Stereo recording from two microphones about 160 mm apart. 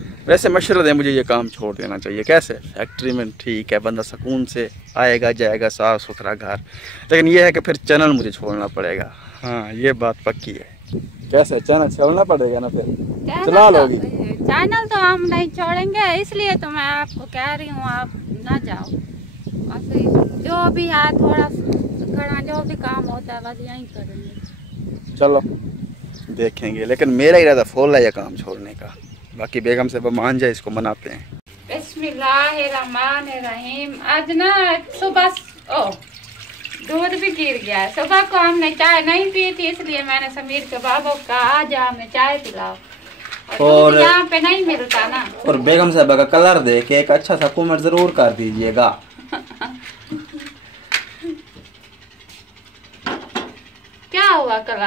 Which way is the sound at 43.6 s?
30° right (ahead or behind).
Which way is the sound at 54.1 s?
5° left (ahead or behind).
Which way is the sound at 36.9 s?
Centre (ahead or behind).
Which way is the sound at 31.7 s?
5° right (ahead or behind).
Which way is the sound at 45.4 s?
30° right (ahead or behind).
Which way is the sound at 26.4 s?
15° right (ahead or behind).